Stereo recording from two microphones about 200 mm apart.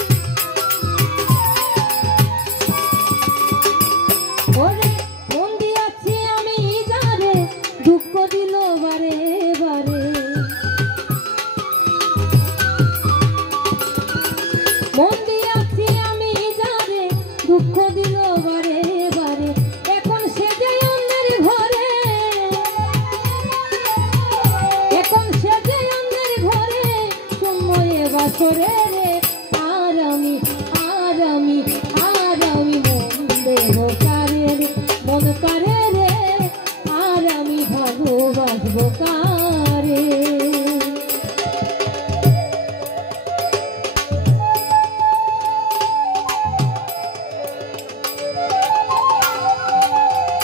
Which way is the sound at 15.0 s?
55° right (ahead or behind).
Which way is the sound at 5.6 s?
60° right (ahead or behind).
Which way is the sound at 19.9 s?
55° right (ahead or behind).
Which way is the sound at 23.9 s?
55° right (ahead or behind).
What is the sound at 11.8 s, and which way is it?
Music, 55° right (ahead or behind).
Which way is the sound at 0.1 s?
55° right (ahead or behind).